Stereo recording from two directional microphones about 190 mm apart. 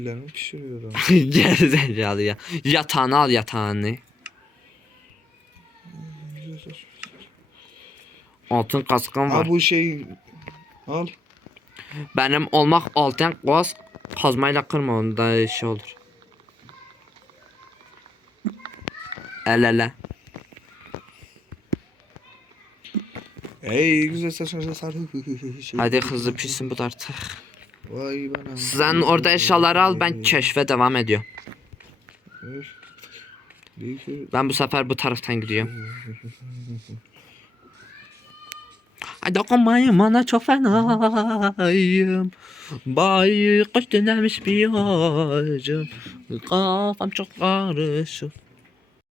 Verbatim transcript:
Ellerimi pişiriyorum. Gerizekalı ya. Yatağını al yatağını. Altın kaskım var. Aa, bu şey al. Benim olmak altın kask. Kazmayla kırma, onda şey olur. El ele. Ey güzel saçınıza sarı. Şey, hadi hızlı pişsin bu da artık. Vay bana. Sen orada eşyaları al, ben keşfe devam ediyorum. Ben bu sefer bu taraftan gidiyorum. Ay dokunmayın bana, çok fenayım. Bay kaç denemiş bir ağacım. Kafam çok karışık.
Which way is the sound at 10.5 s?
40° right (ahead or behind).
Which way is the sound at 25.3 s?
35° right (ahead or behind).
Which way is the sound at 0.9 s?
Centre (ahead or behind).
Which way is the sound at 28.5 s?
10° right (ahead or behind).